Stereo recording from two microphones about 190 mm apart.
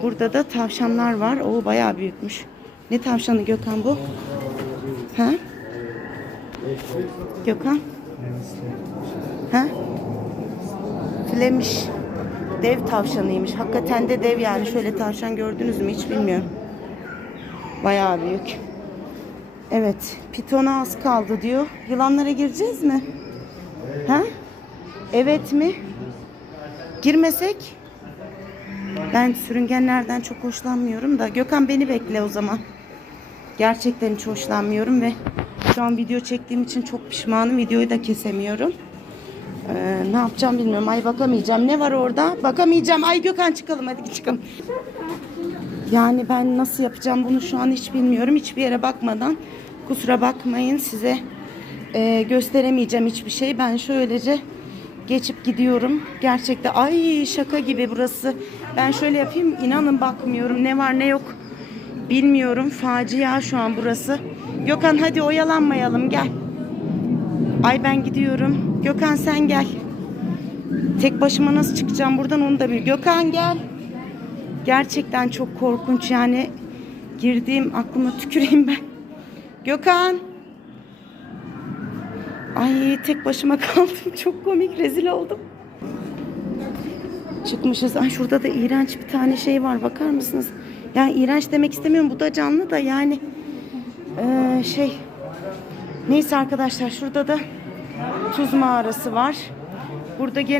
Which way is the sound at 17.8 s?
5° right (ahead or behind).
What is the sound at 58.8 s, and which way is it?
Speech, 15° left (ahead or behind).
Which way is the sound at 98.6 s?
5° right (ahead or behind).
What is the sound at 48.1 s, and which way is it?
A woman's voice, 15° right (ahead or behind).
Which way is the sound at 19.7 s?
15° right (ahead or behind).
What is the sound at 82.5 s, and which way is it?
Speech, centre (ahead or behind).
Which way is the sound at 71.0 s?
15° right (ahead or behind).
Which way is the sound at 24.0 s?
10° right (ahead or behind).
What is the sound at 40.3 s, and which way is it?
Speech, 25° right (ahead or behind).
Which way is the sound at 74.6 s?
5° right (ahead or behind).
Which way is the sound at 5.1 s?
15° right (ahead or behind).